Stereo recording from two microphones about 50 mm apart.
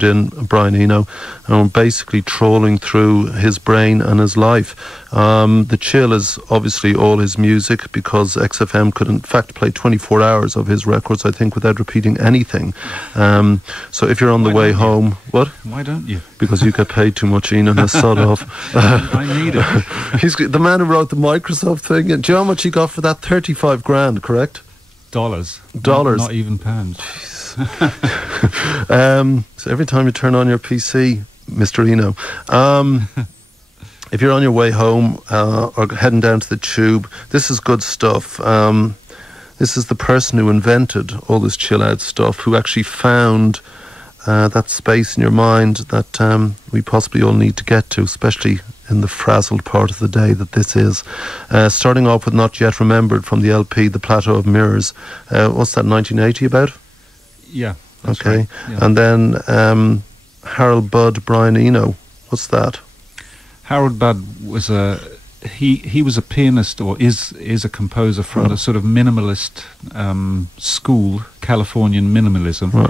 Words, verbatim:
in Brian Eno and basically trawling through his brain and his life. Um, the Chill is obviously all his music, because X F M could in fact play twenty-four hours of his records, I think, without repeating anything. Um, so if you're on the Why way home... You? What? Why don't you? Because you get paid too much, Eno, and sod off. Uh, I need it. He's the man who wrote the Microsoft thing. Do you know how much he got for that? thirty-five grand, correct? Dollars. Dollars. Not, not even pounds. um, so every time you turn on your P C, Mister Eno, um, if you're on your way home uh, or heading down to the tube, this is good stuff. Um, this is the person who invented all this chill out stuff, who actually found uh, that space in your mind that um, we possibly all need to get to, especially in the frazzled part of the day that this is. Uh, starting off with Not Yet Remembered from the L P The Plateau of Mirrors. Uh, what's that, nineteen eighty about? Yeah. Okay. Right. Yeah. And then um, Harold Budd, Brian Eno. What's that? Harold Budd was a he he was a pianist, or is is a composer from right. the sort of minimalist um, school, Californian minimalism. Right.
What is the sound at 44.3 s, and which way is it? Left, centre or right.
Speech, right.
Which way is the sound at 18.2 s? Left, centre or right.
Centre.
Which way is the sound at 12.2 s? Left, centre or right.
Right.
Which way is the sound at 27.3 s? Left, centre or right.
Centre.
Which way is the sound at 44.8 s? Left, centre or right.
Centre.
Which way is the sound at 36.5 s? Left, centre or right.
Centre.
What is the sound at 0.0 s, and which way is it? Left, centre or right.
Speech, centre.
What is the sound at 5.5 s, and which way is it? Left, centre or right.
Speech, centre.